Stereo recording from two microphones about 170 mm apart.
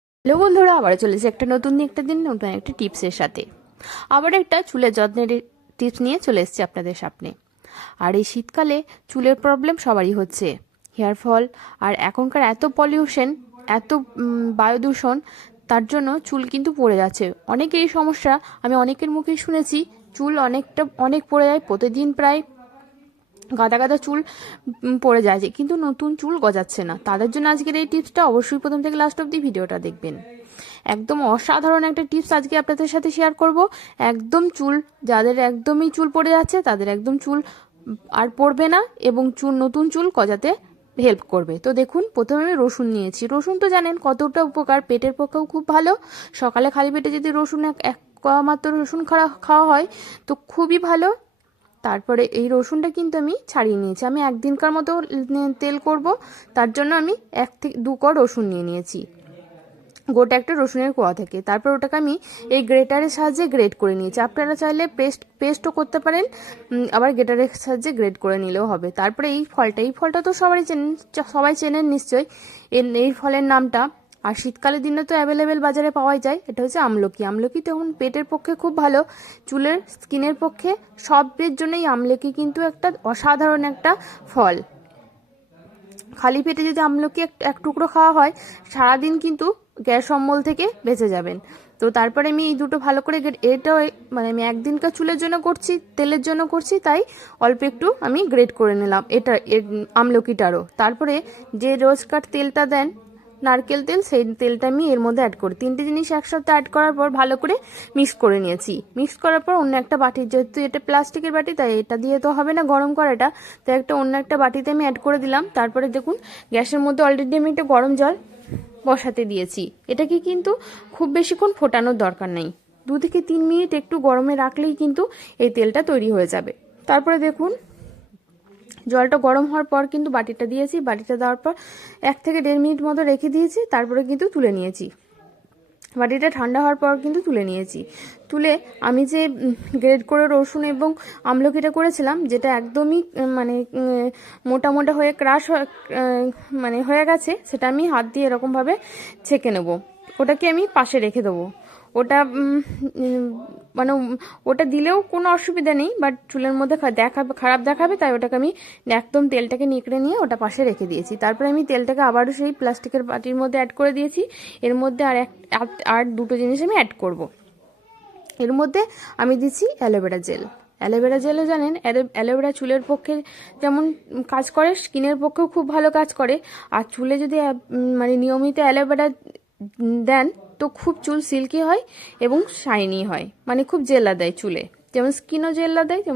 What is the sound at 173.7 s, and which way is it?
Speech, centre (ahead or behind).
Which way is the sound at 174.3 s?
10° right (ahead or behind).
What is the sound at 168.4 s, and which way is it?
Speech, 15° right (ahead or behind).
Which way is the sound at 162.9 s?
15° right (ahead or behind).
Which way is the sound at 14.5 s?
35° right (ahead or behind).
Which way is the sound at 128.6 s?
10° right (ahead or behind).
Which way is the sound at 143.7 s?
10° right (ahead or behind).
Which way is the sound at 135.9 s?
15° right (ahead or behind).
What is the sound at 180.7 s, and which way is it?
Speech, centre (ahead or behind).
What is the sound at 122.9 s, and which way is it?
A woman's voice, 15° right (ahead or behind).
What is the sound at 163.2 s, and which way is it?
Speech, centre (ahead or behind).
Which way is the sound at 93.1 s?
20° right (ahead or behind).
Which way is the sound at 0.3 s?
35° right (ahead or behind).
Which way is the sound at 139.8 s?
15° right (ahead or behind).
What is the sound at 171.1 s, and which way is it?
Speech, 5° right (ahead or behind).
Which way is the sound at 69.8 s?
20° right (ahead or behind).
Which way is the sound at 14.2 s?
25° right (ahead or behind).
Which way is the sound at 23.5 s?
30° right (ahead or behind).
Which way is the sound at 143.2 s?
Centre (ahead or behind).